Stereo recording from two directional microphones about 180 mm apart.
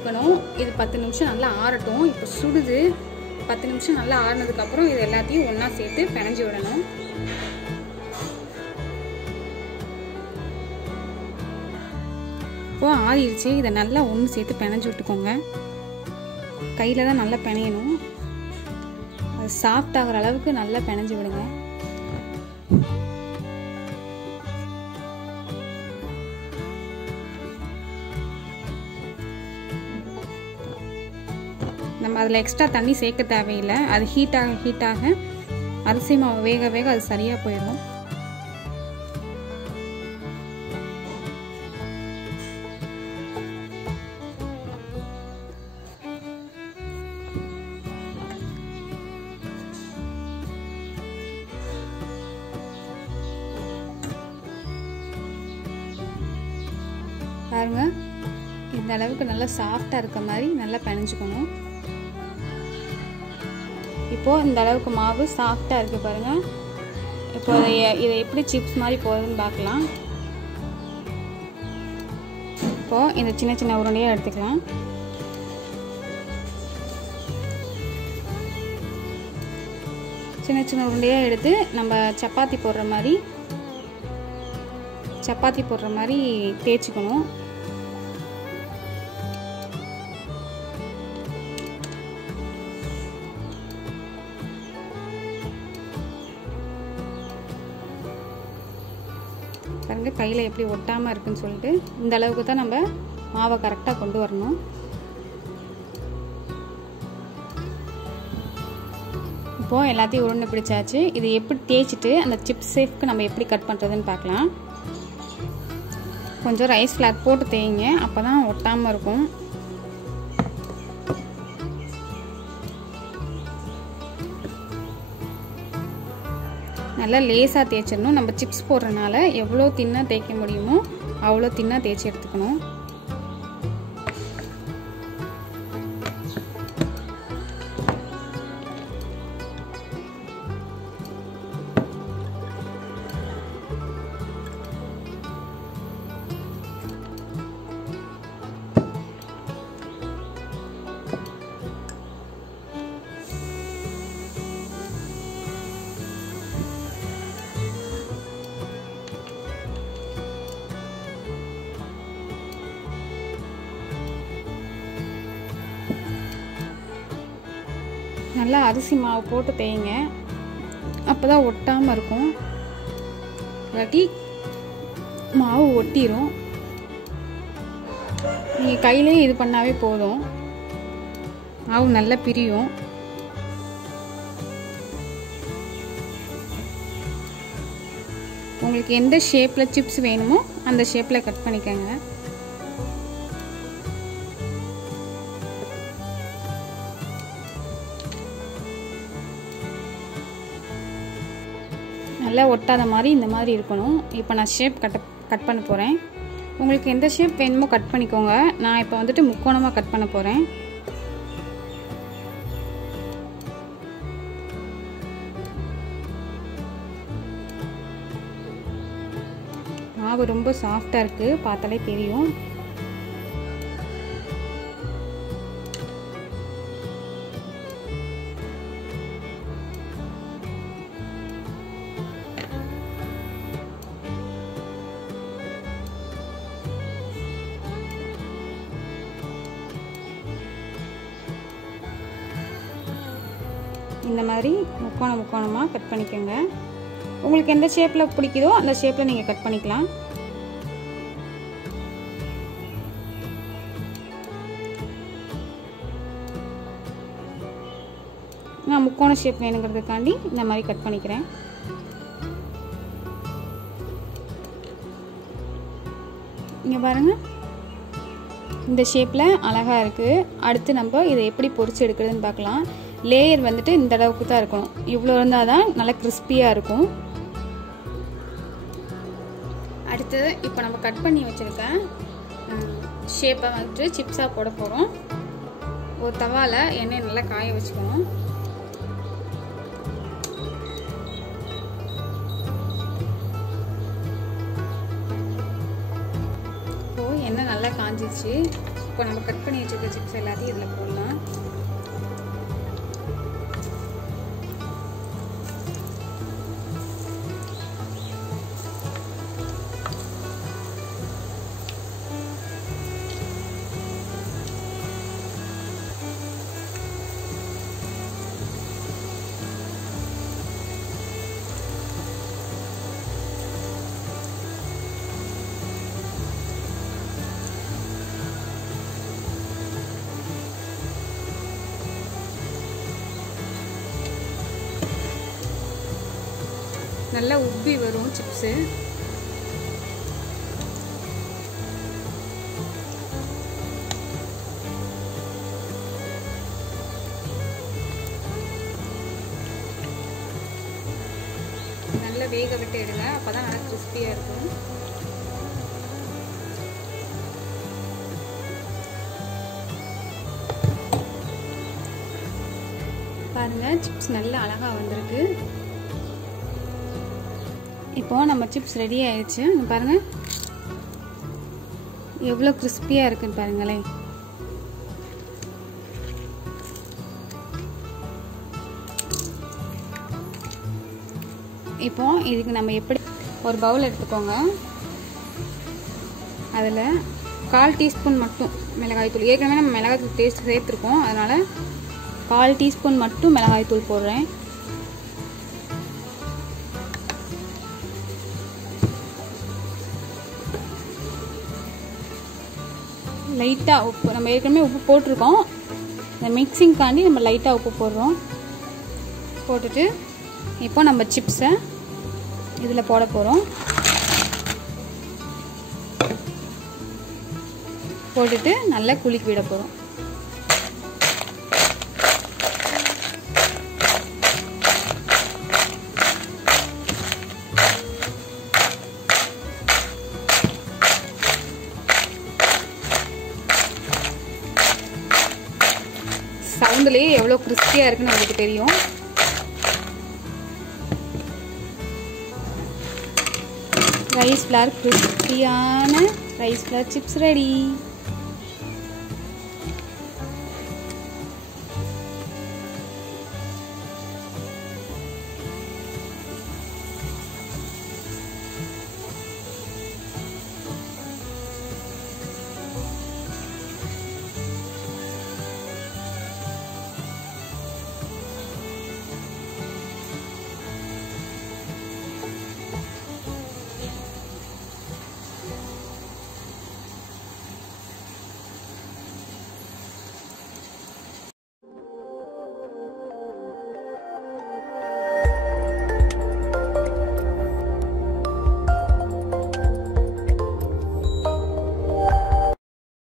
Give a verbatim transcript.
இது பத்து நிமிஷம் நல்லா ஆறட்டும். இப்போ சுடுது. பத்து நிமிஷம் நல்லா ஆறினதுக்கப்புறம் இது எல்லாத்தையும் ஒன்றா சேர்த்து பிணைஞ்சி விடணும். இப்போ ஆறிடுச்சு. இதை நல்லா ஒன்று சேர்த்து பிணைஞ்சி விட்டுக்கோங்க. கையில் தான் நல்லா பிணையணும். அது சாஃப்ட் ஆகிற அளவுக்கு நல்லா பிணைஞ்சி விடுங்க. நம்ம அதில் எக்ஸ்ட்ரா தண்ணி சேர்க்க தேவையில்லை. அது ஹீட்டாக ஹீட்டாக அரிசி மாவு வேக வேக அது சரியாக போயிடும். பாருங்க, இந்த அளவுக்கு நல்லா சாஃப்டாக இருக்க மாதிரி நல்லா பிணைஞ்சுக்கணும். இப்போது இந்த அளவுக்கு மாவு சாஃப்டாக இருக்குது பாருங்கள். இப்போ இதை இதை எப்படி சிப்ஸ் மாதிரி போகுதுன்னு பார்க்கலாம். இப்போது இந்த சின்ன சின்ன உருண்டையாக எடுத்துக்கலாம். சின்ன சின்ன உருண்டையாக எடுத்து நம்ம சப்பாத்தி போடுற மாதிரி சப்பாத்தி போடுற மாதிரி தேய்ச்சிக்கணும். பாருங்க, கையில் எப்படி ஒட்டாமல் இருக்குன்னு சொல்லிட்டு இந்த அளவுக்கு தான் நம்ம மாவை கரெக்டாக கொண்டு வரணும். இப்போது எல்லாத்தையும் உருண்டை பிடிச்சாச்சு. இது எப்படி தேய்ச்சிட்டு அந்த சிப்ஸ் ஷேப்க்கு நம்ம எப்படி கட் பண்ணுறதுன்னு பார்க்கலாம். கொஞ்சம் ரைஸ் ஃப்ளார் போட்டு தேய்ங்க, அப்போ தான் ஒட்டாமல் இருக்கும். நல்லா லேசாக தேய்ச்சிடணும். நம்ம சிப்ஸ் போடுறதுனால எவ்வளோ தின்னாக தேய்க்க முடியுமோ அவ்வளோ தின்னாக தேய்ச்சி எடுத்துக்கணும். நல்லா அரிசி மாவு போட்டு தேய்ங்க, அப்போ தான் ஒட்டாமல் இருக்கும். இல்லாட்டி மாவு ஒட்டிடும். நீங்கள் கையிலே இது பண்ணாவே போதும், மாவு நல்லா பிரியும். உங்களுக்கு எந்த ஷேப்பில் சிப்ஸ் வேணுமோ அந்த ஷேப்பில் கட் பண்ணிக்கோங்க. நல்லா ஒட்டாத மாதிரி இந்த மாதிரி இருக்கணும். இப்போ நான் ஷேப் கட் கட் பண்ண போகிறேன். உங்களுக்கு எந்த ஷேப் வேணுமோ கட் பண்ணிக்கோங்க. நான் இப்போ வந்துட்டு முக்கோணமாக கட் பண்ண போகிறேன். மாவு ரொம்ப சாஃப்டாக இருக்குது, பார்த்தாலே தெரியும். இந்த மாதிரி முக்கோண முக்கோணமாக கட் பண்ணிக்கோங்க. உங்களுக்கு எந்த ஷேப்பில் பிடிக்குதோ அந்த ஷேப்பில் நீங்கள் கட் பண்ணிக்கலாம். நான் முக்கோண ஷேப் வேணுங்கிறதுக்காண்டி இந்த மாதிரி கட் பண்ணிக்கிறேன். இங்கே பாருங்கள், இந்த ஷேப்பில் அழகாக இருக்குது. அடுத்து நம்ம இதை எப்படி பொரிச்சு எடுக்கிறதுன்னு பார்க்கலாம். லேயர் வந்துட்டு இந்த அளவுக்கு தான் இருக்கணும். இவ்வளோ இருந்தால் தான் நல்லா கிறிஸ்பியாக இருக்கும். அடுத்து இப்போ நம்ம கட் பண்ணி வச்சுருக்கேன் ஷேப்பை வந்துட்டு சிப்ஸாக போட போகிறோம். ஒரு தவாவில் எண்ணெய் நல்லா காய வச்சுக்கணும். எண்ணெய் நல்லா காஞ்சிச்சு. இப்போ நம்ம கட் பண்ணி வச்சுருக்க சிப்ஸ் எல்லாத்தையும் இதில் போடலாம். நல்லா உப்பி வரும் சிப்ஸு. நல்லா வேக விட்டு எடுங்க, அப்பதான் நல்லா கிறிஸ்பியா இருக்கும். பாருங்க, சிப்ஸ் நல்லா அழகா வந்திருக்கு. இப்போ நம்ம சிப்ஸ் ரெடி ஆயிடுச்சு. பாருங்க எவ்வளோ கிறிஸ்பியா இருக்குன்னு பாருங்களேன். இப்போ இதுக்கு நம்ம எப்படி ஒரு பவுல் எடுத்துக்கோங்க. அதில் கால் டீஸ்பூன் மட்டும் மிளகாய் தூள், ஏற்கனவே நம்ம மிளகாய் தூள் டேஸ்ட் சேர்த்துருக்கோம், அதனால கால் டீஸ்பூன் மட்டும் மிளகாய் தூள் போடுறேன். லைட்டாக உப்பு, நம்ம ஏற்கனவே உப்பு போட்டிருக்கோம், இந்த மிக்சிங்காண்டி நம்ம லைட்டாக உப்பு போடுறோம். போட்டுட்டு இப்போ நம்ம சிப்ஸை இதில் போட போகிறோம். போட்டுட்டு நல்லா குலுக்கி விட போகிறோம். சவுண்ட்லேயே எவ்வளோ கிறிஸ்பியாக இருக்குன்னு நமக்கு தெரியும். ரைஸ் ஃப்ளவர் கிறிஸ்பியான ரைஸ் ஃப்ளவர் சிப்ஸ் ரெடி.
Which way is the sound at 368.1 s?
35° right (ahead or behind).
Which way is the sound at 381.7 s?
45° right (ahead or behind).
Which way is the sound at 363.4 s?
40° left (ahead or behind).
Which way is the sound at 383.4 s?
25° right (ahead or behind).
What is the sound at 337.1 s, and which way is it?
Speech, 70° left (ahead or behind).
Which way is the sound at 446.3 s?
35° right (ahead or behind).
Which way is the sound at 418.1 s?
40° right (ahead or behind).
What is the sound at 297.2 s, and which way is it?
Music, 40° left (ahead or behind).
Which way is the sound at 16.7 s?
55° right (ahead or behind).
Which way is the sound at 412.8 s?
35° right (ahead or behind).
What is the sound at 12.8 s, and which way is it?
Speech, 55° right (ahead or behind).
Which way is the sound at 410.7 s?
50° right (ahead or behind).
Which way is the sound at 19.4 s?
50° right (ahead or behind).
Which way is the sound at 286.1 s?
45° left (ahead or behind).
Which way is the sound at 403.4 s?
35° right (ahead or behind).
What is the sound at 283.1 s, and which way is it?
A woman's voice, 50° left (ahead or behind).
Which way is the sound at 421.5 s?
5° left (ahead or behind).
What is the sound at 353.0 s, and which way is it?
Speech, 70° left (ahead or behind).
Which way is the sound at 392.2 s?
40° right (ahead or behind).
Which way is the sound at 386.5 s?
60° right (ahead or behind).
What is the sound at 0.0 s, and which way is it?
Speech, 45° left (ahead or behind).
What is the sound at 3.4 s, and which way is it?
A woman's voice, 55° left (ahead or behind).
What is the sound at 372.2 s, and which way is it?
Speech, 45° right (ahead or behind).